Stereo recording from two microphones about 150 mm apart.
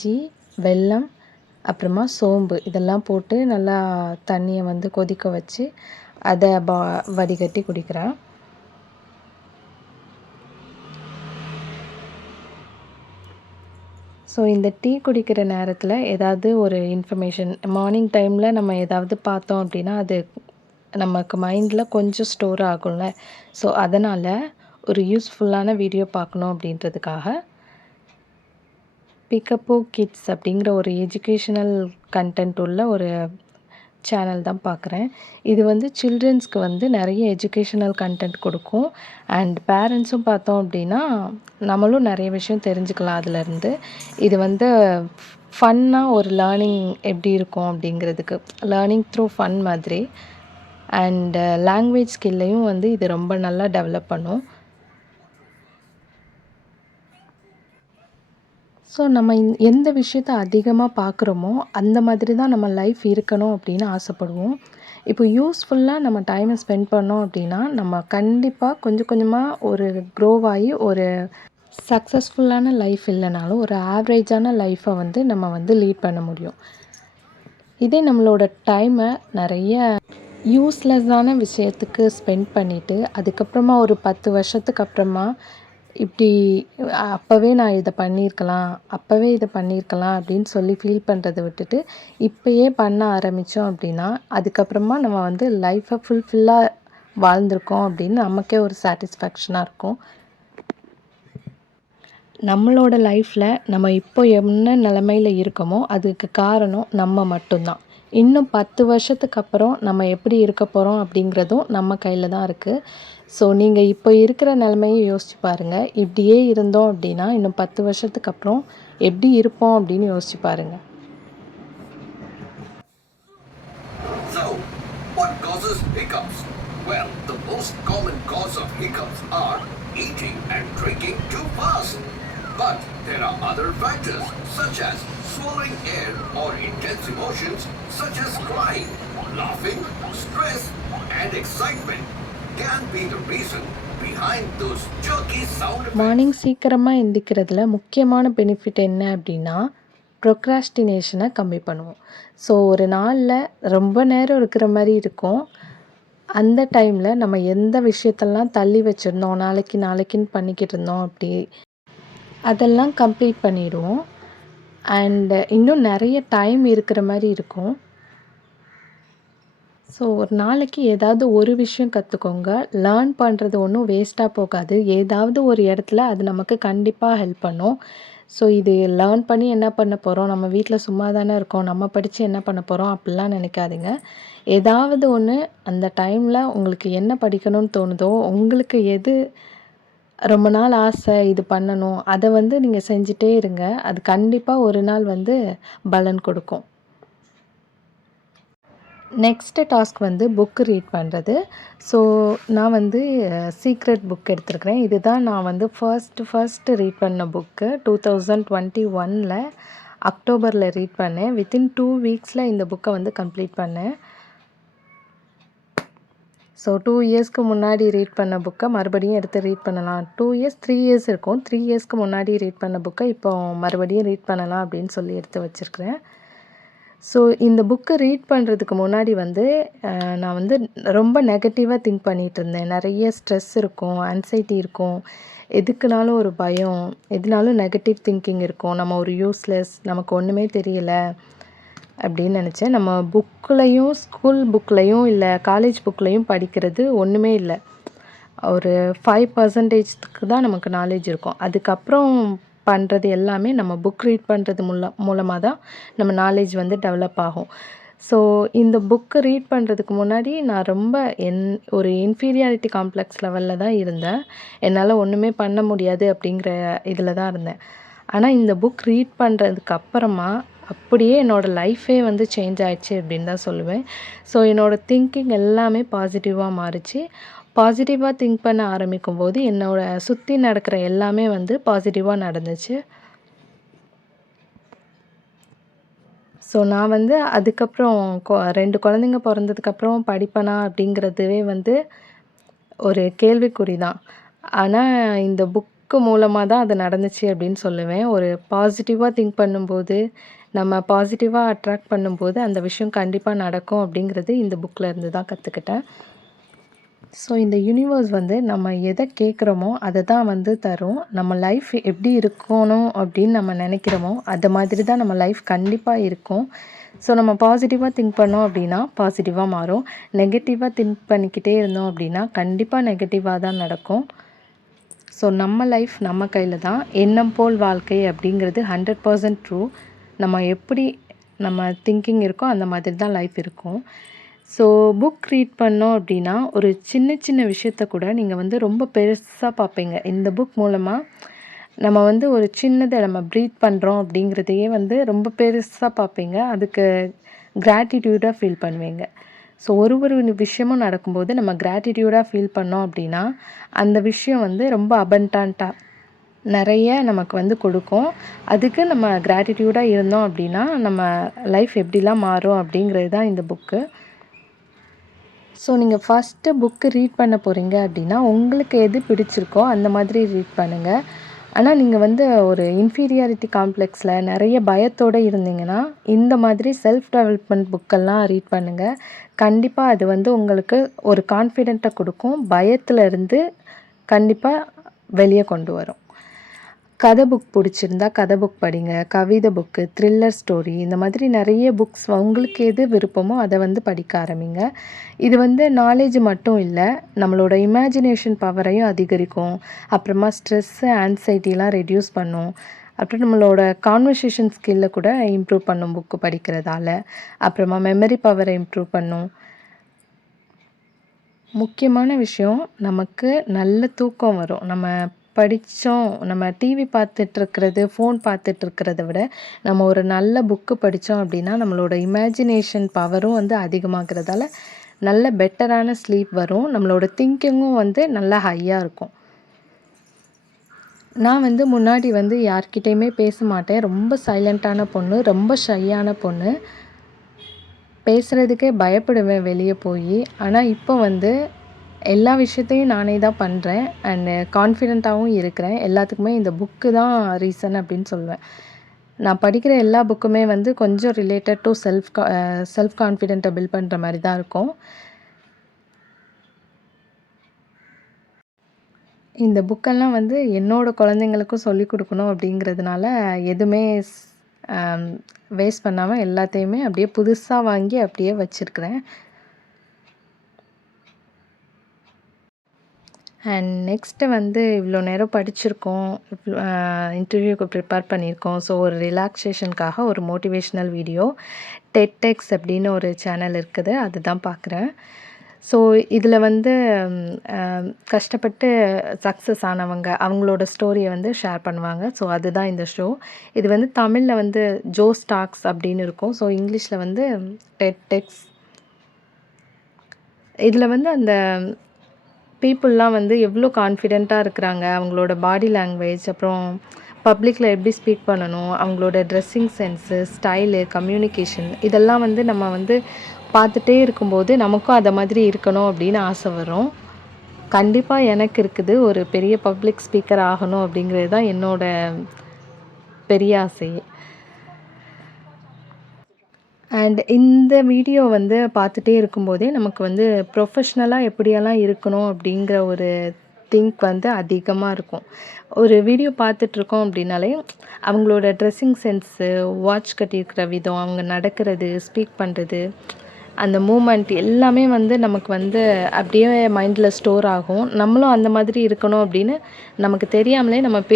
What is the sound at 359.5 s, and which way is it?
Speech, 15° left (ahead or behind).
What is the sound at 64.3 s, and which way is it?
Speech, 10° left (ahead or behind).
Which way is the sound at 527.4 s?
5° left (ahead or behind).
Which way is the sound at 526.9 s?
25° left (ahead or behind).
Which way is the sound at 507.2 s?
20° left (ahead or behind).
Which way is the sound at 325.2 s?
20° left (ahead or behind).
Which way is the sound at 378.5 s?
20° left (ahead or behind).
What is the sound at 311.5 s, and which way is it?
A woman's voice, 15° left (ahead or behind).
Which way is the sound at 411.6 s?
25° left (ahead or behind).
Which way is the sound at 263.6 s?
5° left (ahead or behind).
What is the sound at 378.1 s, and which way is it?
A woman's voice, 35° left (ahead or behind).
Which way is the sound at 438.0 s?
25° left (ahead or behind).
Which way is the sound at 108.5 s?
30° left (ahead or behind).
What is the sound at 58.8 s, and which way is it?
A woman's voice, 30° left (ahead or behind).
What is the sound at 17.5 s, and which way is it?
A woman's voice, centre (ahead or behind).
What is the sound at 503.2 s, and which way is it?
A woman's voice, 10° left (ahead or behind).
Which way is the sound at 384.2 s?
15° left (ahead or behind).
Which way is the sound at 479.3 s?
15° left (ahead or behind).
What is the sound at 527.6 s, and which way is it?
Speech, 15° left (ahead or behind).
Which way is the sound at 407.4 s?
15° left (ahead or behind).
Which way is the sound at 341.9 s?
5° left (ahead or behind).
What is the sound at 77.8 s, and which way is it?
A woman's voice, 30° left (ahead or behind).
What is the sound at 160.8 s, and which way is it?
A woman's voice, 20° left (ahead or behind).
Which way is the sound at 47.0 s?
5° left (ahead or behind).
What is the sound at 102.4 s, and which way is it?
Speech, 50° left (ahead or behind).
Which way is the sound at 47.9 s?
5° left (ahead or behind).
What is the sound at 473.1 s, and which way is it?
Clicking, 25° left (ahead or behind).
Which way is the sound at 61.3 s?
10° left (ahead or behind).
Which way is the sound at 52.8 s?
Centre (ahead or behind).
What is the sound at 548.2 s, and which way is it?
Speech, 10° left (ahead or behind).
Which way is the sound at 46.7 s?
15° right (ahead or behind).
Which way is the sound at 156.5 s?
30° left (ahead or behind).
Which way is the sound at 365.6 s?
25° left (ahead or behind).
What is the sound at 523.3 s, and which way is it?
A woman's voice, 10° left (ahead or behind).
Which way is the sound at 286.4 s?
15° left (ahead or behind).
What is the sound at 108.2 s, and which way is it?
A woman's voice, 20° left (ahead or behind).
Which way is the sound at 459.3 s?
30° left (ahead or behind).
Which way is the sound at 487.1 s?
Centre (ahead or behind).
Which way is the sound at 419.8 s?
25° left (ahead or behind).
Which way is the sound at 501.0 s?
15° left (ahead or behind).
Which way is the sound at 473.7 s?
10° left (ahead or behind).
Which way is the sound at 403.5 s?
15° left (ahead or behind).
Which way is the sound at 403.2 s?
5° left (ahead or behind).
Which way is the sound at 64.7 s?
20° left (ahead or behind).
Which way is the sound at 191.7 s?
30° left (ahead or behind).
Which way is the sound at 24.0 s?
10° left (ahead or behind).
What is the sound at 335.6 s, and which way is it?
Speech, 5° left (ahead or behind).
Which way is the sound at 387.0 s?
20° left (ahead or behind).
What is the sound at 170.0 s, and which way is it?
Speech, 40° left (ahead or behind).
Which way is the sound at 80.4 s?
40° left (ahead or behind).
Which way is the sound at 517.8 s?
15° left (ahead or behind).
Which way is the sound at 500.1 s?
15° left (ahead or behind).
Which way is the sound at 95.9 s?
20° left (ahead or behind).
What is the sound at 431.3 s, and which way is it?
A woman's voice, 25° left (ahead or behind).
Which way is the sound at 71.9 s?
40° left (ahead or behind).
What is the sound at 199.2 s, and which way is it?
A woman's voice, 30° left (ahead or behind).